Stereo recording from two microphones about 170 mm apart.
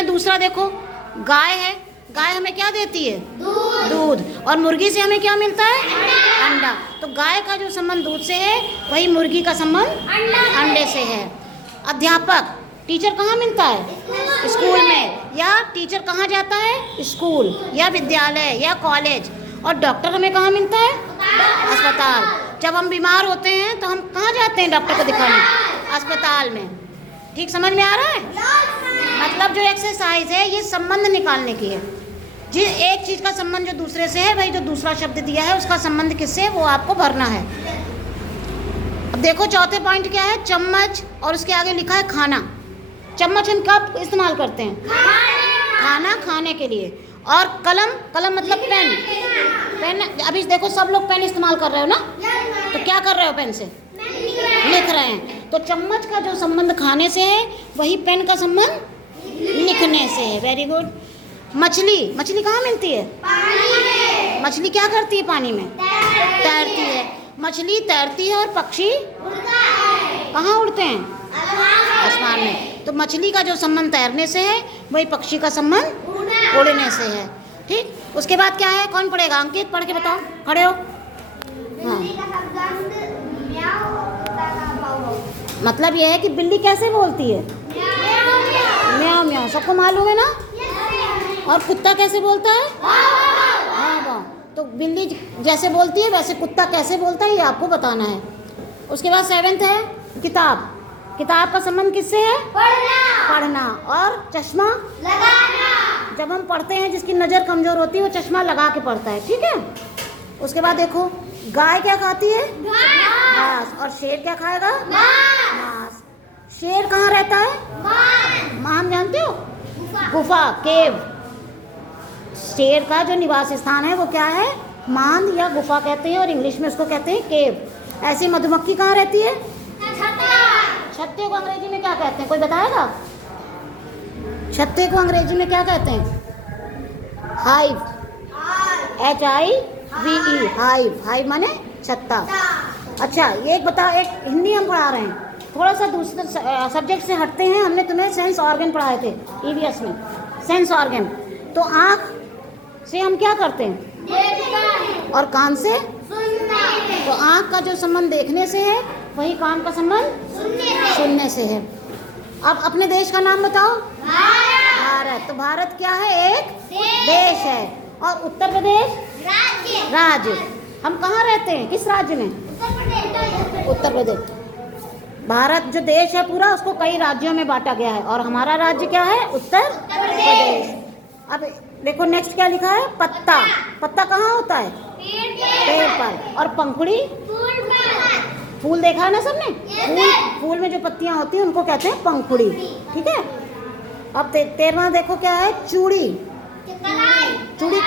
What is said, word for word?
दूसरा देखो, गाय है, गाय हमें क्या देती है? दूध। दूध। और मुर्गी से हमें क्या मिलता है? अंडा। तो गाय का जो संबंध दूध से है वही मुर्गी का संबंध अंडे से है। अध्यापक, टीचर कहाँ मिलता है? स्कूल में। या टीचर कहाँ जाता है? स्कूल या विद्यालय या कॉलेज। और डॉक्टर हमें कहाँ मिलता है? अस्पताल। जब हम बीमार होते हैं तो हम कहाँ जाते हैं डॉक्टर को दिखाने? अस्पताल में। ठीक समझ में आ रहा है? मतलब जो एक्सरसाइज है ये संबंध निकालने की है। जिस एक चीज़ का संबंध जो दूसरे से है, वही जो दूसरा शब्द दिया है उसका संबंध किससे, वो आपको भरना है। अब देखो चौथे पॉइंट क्या है? चम्मच, और उसके आगे लिखा है खाना। चम्मच हम कब इस्तेमाल करते हैं? खाना खाने के लिए। और कलम, कलम मतलब पेन। पेन, अभी देखो सब लोग पेन इस्तेमाल कर रहे हो ना, तो क्या कर रहे हो? पेन से लिख रहे हैं। तो चम्मच का जो संबंध खाने से है वही पेन का संबंध लिखने से है। Very good. मछली, मछली कहाँ मिलती है? पानी में। मछली क्या करती है? पानी में तैरती है। मछली तैरती है और पक्षी कहाँ उड़ते हैं? आसमान में। तो मछली का जो संबंध तैरने से है वही पक्षी का संबंध उड़ने से है। ठीक, उसके बाद क्या है? कौन पढ़ेगा? अंकित पढ़ के बताओ, खड़े हो। हाँ, मतलब यह है कि बिल्ली कैसे बोलती है? म्याऊ म्याऊ, सबको मालूम है ना? और कुत्ता कैसे बोलता है? हाँ वाह। तो बिल्ली जैसे बोलती है वैसे कुत्ता कैसे बोलता है ये आपको बताना है। उसके बाद सेवेंथ है किताब। किताब का संबंध किससे है? पढ़ना। पढ़ना। और चश्मा लगाना। जब हम पढ़ते हैं, जिसकी नज़र कमज़ोर होती है वो चश्मा लगा के पढ़ता है। ठीक है। उसके बाद देखो, गाय क्या खाती है? घास। और शेर क्या खाएगा? मांस। शेर कहाँ रहता है? मां, हम जानते हो? गुफा, केव। शेर का जो निवास स्थान है वो क्या है? मांद या गुफा कहते हैं, और इंग्लिश में उसको कहते हैं केव। ऐसी मधुमक्खी कहाँ रहती है? छत्ते को अंग्रेजी में क्या कहते हैं? कोई बताएगा? छत्ते को अंग्रेजी में क्या कहते हैं? Hive. H I V E, hive. Hive माने छत्ता। अच्छा, ये एक बताओ, एक हिंदी हम पढ़ा रहे हैं, थोड़ा सा दूसरे सब्जेक्ट से हटते हैं। हमने तुम्हें सेंस ऑर्गन पढ़ाए थे ईवीएस में। सेंस ऑर्गन, तो आँख से हम क्या करते हैं? और कान से सुनते हैं। तो आँख का जो संबंध देखने से है वही कान का संबंध सुनने, सुनने से है। अब अपने देश का नाम बताओ। भारत। तो भारत क्या है? एक देश है। और उत्तर प्रदेश राज्य। राज्य। हम कहाँ रहते हैं? किस राज्य में? उत्तर प्रदेश। भारत जो देश है पूरा, उसको कई राज्यों में बांटा गया है, और हमारा राज्य क्या है? उत्तर प्रदेश। अब देखो नेक्स्ट क्या लिखा है? पत्ता। पत्ता कहाँ होता है? पेड़ पर। और पंखुड़ी? फूल देखा है ना सबने? फूल, फूल में जो पत्तियां होती हैं उनको कहते हैं पंखुड़ी। ठीक है। अब ते, तेरहवां देखो क्या है? चूड़ी। चूड़ी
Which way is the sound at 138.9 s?
15° left (ahead or behind).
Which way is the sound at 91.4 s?
30° left (ahead or behind).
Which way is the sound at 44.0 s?
Centre (ahead or behind).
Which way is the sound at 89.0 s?
15° left (ahead or behind).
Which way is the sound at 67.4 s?
25° left (ahead or behind).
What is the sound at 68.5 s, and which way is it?
A woman's voice, 10° left (ahead or behind).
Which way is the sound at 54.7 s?
30° left (ahead or behind).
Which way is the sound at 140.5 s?
15° left (ahead or behind).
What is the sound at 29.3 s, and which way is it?
A woman's voice, 10° left (ahead or behind).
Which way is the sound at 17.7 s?
10° left (ahead or behind).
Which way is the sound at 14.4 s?
10° left (ahead or behind).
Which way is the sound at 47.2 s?
15° left (ahead or behind).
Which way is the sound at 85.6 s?
20° left (ahead or behind).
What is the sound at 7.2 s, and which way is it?
A woman's voice, 10° left (ahead or behind).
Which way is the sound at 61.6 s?
20° left (ahead or behind).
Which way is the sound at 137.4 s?
20° left (ahead or behind).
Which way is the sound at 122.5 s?
10° left (ahead or behind).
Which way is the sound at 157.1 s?
20° left (ahead or behind).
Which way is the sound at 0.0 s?
10° left (ahead or behind).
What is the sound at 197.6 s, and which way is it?
A child's voice, 20° left (ahead or behind).